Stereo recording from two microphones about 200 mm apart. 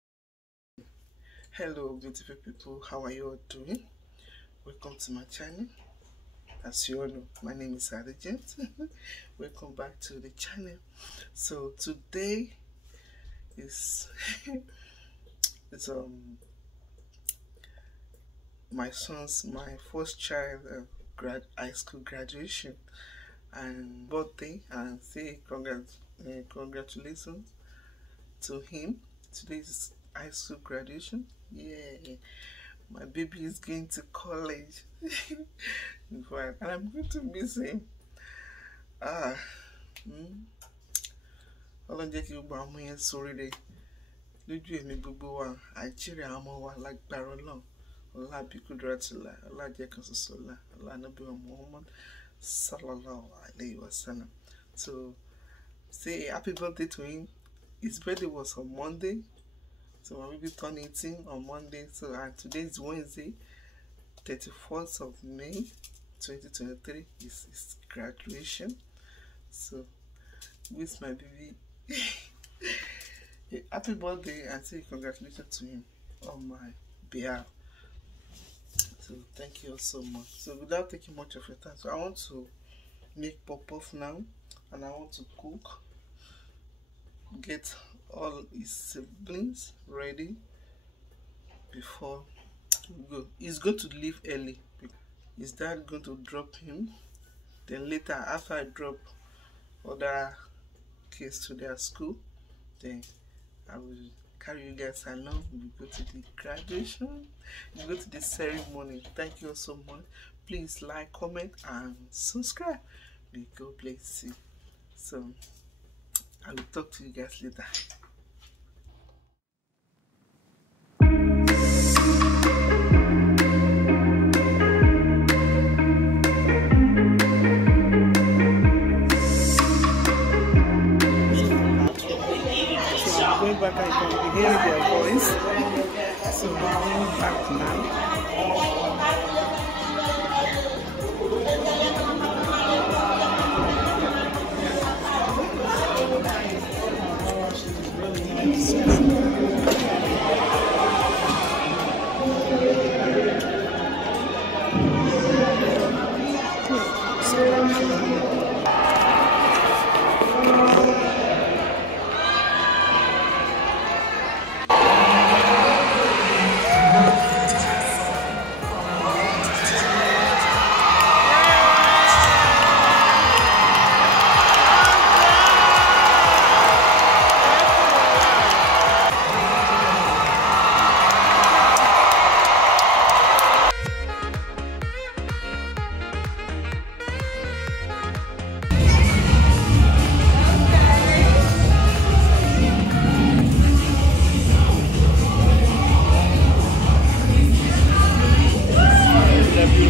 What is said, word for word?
Hello beautiful people, how are you all doing? Welcome to my channel. As you all know, my name is Adejent. Welcome back to the channel. So today is it's um my son's my first child uh, grad high school graduation and birthday, and say congrat uh, congratulations to him. Today is high school graduation. Yeah, my baby is going to college. In fact, I'm going to miss him. Ah, hmm. Ọlọ́run jẹ́ kí gbogbo àwọn yẹn sórí rẹ̀ lójú èmi gbogbo wa àjíire àwọn ọmọ wa lágbára Ọlọ́run. Ọlá bí kúdúrátìlá, ọlá jẹ́ kan ṣoṣo ọlá, ọlá Ànábì Muhammad sallallahu alayhi wa sallam. So say happy birthday to him. His birthday was on Monday. So my baby turned eighteen on Monday. So and today is Wednesday, thirty-fourth of May twenty twenty-three is his graduation. So wish my baby a happy birthday and say congratulations to him on my behalf. So thank you all so much. So without taking much of your time, so I want to make pop-off now, and I want to cook, get all his siblings ready before we go. He's going to leave early. His dad going to drop him, then later after I drop other kids to their school, then I will carry you guys along. We go to the graduation, we go to the ceremony. Thank you so much. Please like, comment and subscribe. May God bless you. So I will talk to you guys later. Back, I can hear their voice. So we're going back now.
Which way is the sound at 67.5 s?
Centre (ahead or behind).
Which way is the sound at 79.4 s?
5° left (ahead or behind).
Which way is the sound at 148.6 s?
30° left (ahead or behind).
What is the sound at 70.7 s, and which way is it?
Speech, centre (ahead or behind).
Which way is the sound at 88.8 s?
Centre (ahead or behind).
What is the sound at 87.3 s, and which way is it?
Speech, 5° left (ahead or behind).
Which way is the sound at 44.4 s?
5° left (ahead or behind).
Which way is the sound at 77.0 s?
5° left (ahead or behind).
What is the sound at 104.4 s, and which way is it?
Speech, centre (ahead or behind).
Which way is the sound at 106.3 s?
5° left (ahead or behind).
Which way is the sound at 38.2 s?
Centre (ahead or behind).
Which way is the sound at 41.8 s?
5° left (ahead or behind).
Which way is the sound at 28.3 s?
Centre (ahead or behind).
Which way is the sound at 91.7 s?
Centre (ahead or behind).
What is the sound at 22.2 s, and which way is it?
Speech, centre (ahead or behind).